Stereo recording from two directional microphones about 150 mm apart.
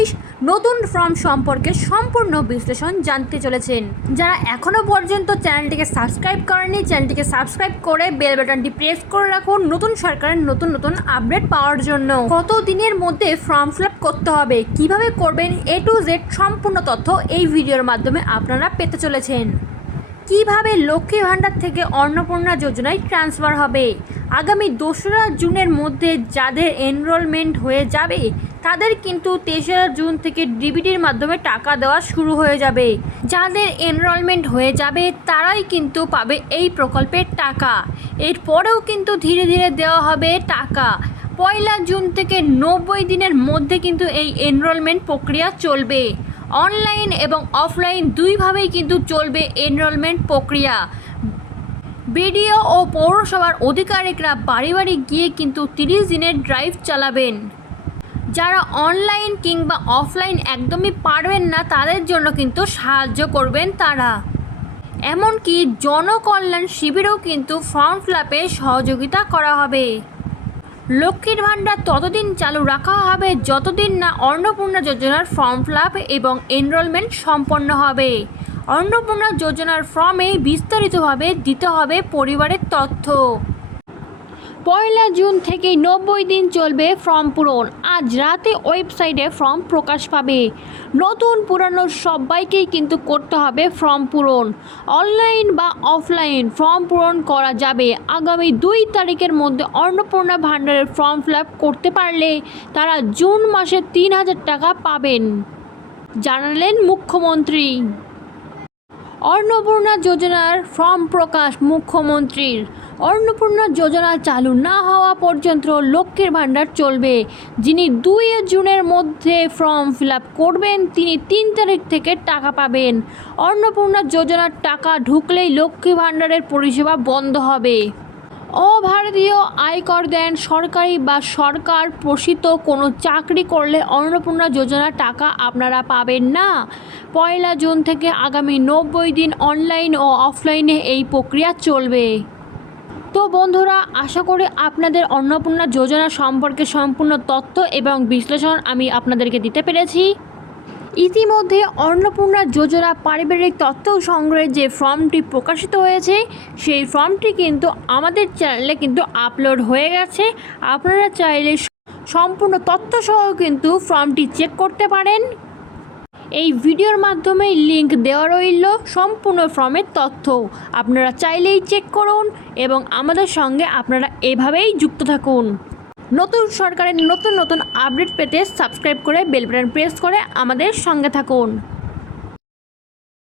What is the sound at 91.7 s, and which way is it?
A woman's voice, 40° left (ahead or behind).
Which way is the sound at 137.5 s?
40° left (ahead or behind).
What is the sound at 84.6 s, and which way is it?
A woman's voice, 40° left (ahead or behind).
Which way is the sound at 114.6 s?
35° left (ahead or behind).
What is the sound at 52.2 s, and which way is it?
A woman's voice, 15° left (ahead or behind).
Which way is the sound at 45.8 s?
15° left (ahead or behind).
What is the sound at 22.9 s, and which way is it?
Speech, 15° left (ahead or behind).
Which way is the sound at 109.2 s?
35° left (ahead or behind).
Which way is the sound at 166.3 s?
35° left (ahead or behind).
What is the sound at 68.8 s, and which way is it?
A woman's voice, 15° left (ahead or behind).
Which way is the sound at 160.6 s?
35° left (ahead or behind).